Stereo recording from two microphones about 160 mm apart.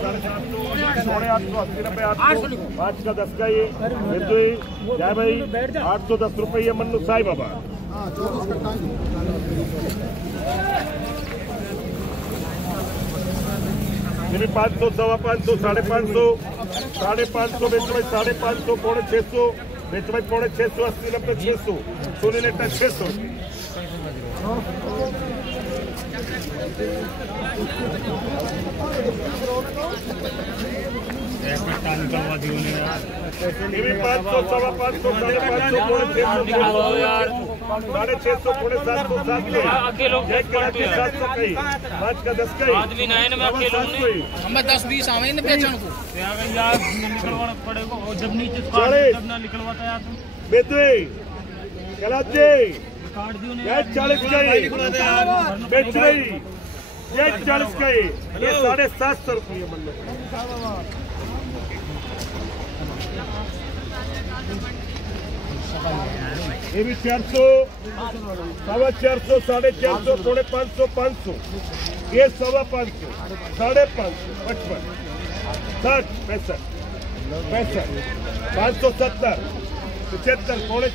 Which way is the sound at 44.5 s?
90° left.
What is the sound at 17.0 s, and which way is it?
Speech, 10° left (ahead or behind).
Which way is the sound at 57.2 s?
25° left (ahead or behind).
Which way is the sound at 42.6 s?
35° left (ahead or behind).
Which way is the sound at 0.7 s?
30° left (ahead or behind).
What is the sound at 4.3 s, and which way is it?
Speech, 40° left (ahead or behind).